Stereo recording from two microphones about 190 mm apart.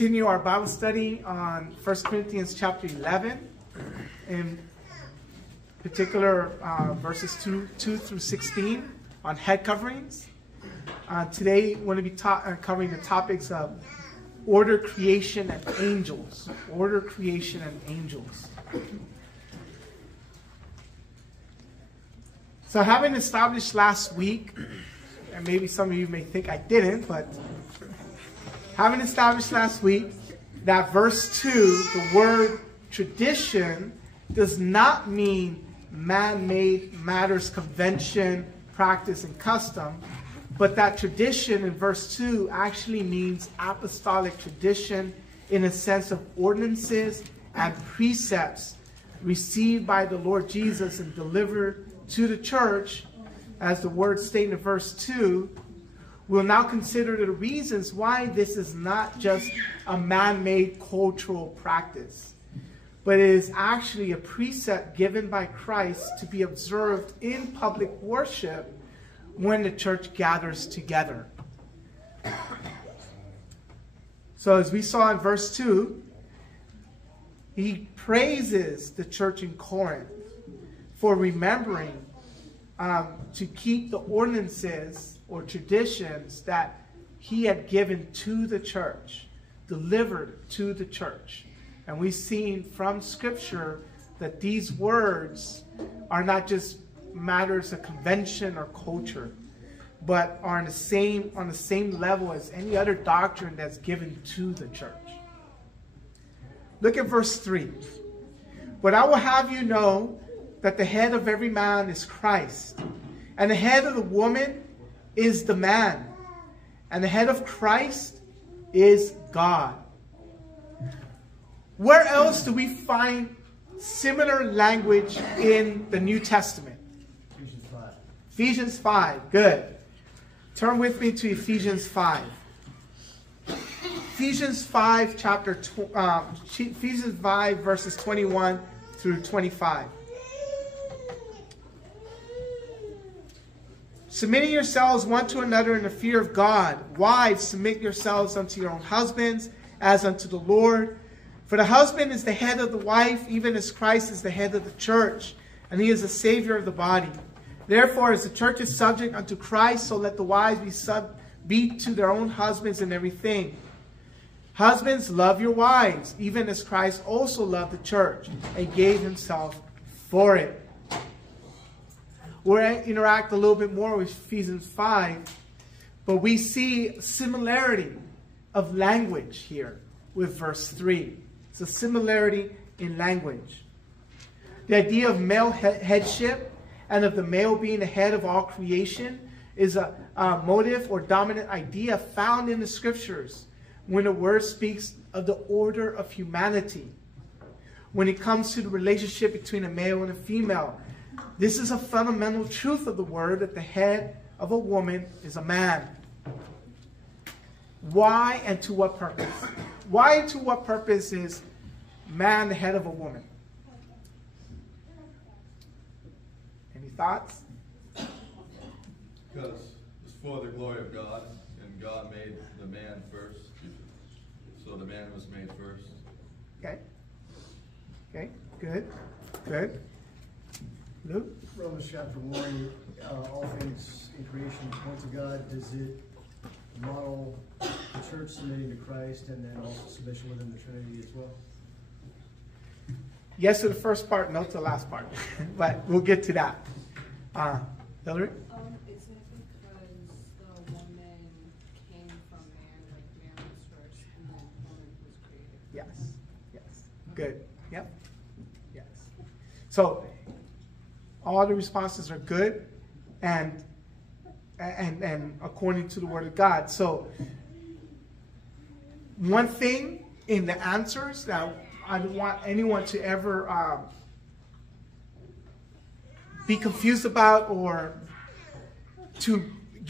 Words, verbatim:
Continue our Bible study on First Corinthians chapter eleven, in particular uh, verses two, two through sixteen on head coverings. Uh, today we're going to be uh, covering the topics of order, creation, and angels. Order, creation, and angels. So having established last week, and maybe some of you may think I didn't, but having established last week that verse two, the word tradition, does not mean man-made matters, convention, practice, and custom, but that tradition in verse two actually means apostolic tradition in a sense of ordinances and precepts received by the Lord Jesus and delivered to the church, as the word stated in verse two. We'll now consider the reasons why this is not just a man-made cultural practice, but it is actually a precept given by Christ to be observed in public worship when the church gathers together. So as we saw in verse two, he praises the church in Corinth for remembering um, to keep the ordinances or traditions that he had given to the church, delivered to the church. And we've seen from Scripture that these words are not just matters of convention or culture, but are on the same, on the same level as any other doctrine that's given to the church. Look at verse three. But I will have you know that the head of every man is Christ, and the head of the woman is the man, and the head of Christ is God. Where else do we find similar language in the New Testament? Ephesians five. Ephesians five, good. Turn with me to Ephesians five. Ephesians five, chapter tw uh, Ephesians five, verses twenty-one through twenty-five. Submitting yourselves one to another in the fear of God. Wives, submit yourselves unto your own husbands, as unto the Lord. For the husband is the head of the wife, even as Christ is the head of the church, and he is the Savior of the body. Therefore, as the church is subject unto Christ, so let the wives be sub be to their own husbands in everything. Husbands, love your wives, even as Christ also loved the church, and gave himself for it. We'll interact a little bit more with Ephesians five, but we see similarity of language here with verse three. It's a similarity in language. The idea of male headship and of the male being the head of all creation is a, a motive or dominant idea found in the Scriptures when the Word speaks of the order of humanity. When it comes to the relationship between a male and a female, this is a fundamental truth of the Word, that the head of a woman is a man. Why and to what purpose? Why and to what purpose is man the head of a woman? Any thoughts? Because it's for the glory of God, and God made the man first. So the man was made first. Okay. Okay, good. Good. Luke? Romans chapter one, uh, all things in creation point to God. Does it model the church submitting to Christ and then also submission within the Trinity as well? Yes to the first part, no to the last part. But we'll get to that. Uh, Hillary? Um, is it because the woman came from man, like man was first, and then woman was created? Yes. Yes. Good. Yep. Yes. So, all the responses are good and, and, and according to the Word of God. So, one thing in the answers that I don't want anyone to ever um, be confused about or to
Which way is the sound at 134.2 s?
Centre (ahead or behind).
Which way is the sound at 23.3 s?
5° left (ahead or behind).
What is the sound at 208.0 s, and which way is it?
A man's voice, 5° left (ahead or behind).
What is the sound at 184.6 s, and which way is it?
A man's voice, 5° left (ahead or behind).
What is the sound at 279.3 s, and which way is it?
Speech, centre (ahead or behind).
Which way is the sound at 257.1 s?
5° left (ahead or behind).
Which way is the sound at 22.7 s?
10° left (ahead or behind).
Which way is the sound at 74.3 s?
5° left (ahead or behind).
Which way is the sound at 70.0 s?
5° left (ahead or behind).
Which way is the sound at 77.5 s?
5° left (ahead or behind).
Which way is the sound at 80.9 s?
5° left (ahead or behind).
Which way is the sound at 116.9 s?
5° left (ahead or behind).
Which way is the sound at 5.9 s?
5° left (ahead or behind).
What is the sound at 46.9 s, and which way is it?
A man's voice, 5° left (ahead or behind).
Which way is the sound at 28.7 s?
5° left (ahead or behind).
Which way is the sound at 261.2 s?
5° left (ahead or behind).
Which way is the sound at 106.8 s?
5° left (ahead or behind).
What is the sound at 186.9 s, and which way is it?
A man's voice, 5° left (ahead or behind).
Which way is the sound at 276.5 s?
Centre (ahead or behind).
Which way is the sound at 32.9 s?
5° left (ahead or behind).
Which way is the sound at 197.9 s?
5° left (ahead or behind).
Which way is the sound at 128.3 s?
5° left (ahead or behind).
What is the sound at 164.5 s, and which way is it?
A man's voice, 5° left (ahead or behind).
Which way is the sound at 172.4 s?
5° left (ahead or behind).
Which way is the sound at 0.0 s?
10° left (ahead or behind).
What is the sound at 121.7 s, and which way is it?
A woman's voice, centre (ahead or behind).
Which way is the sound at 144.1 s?
5° left (ahead or behind).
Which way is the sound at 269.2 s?
5° left (ahead or behind).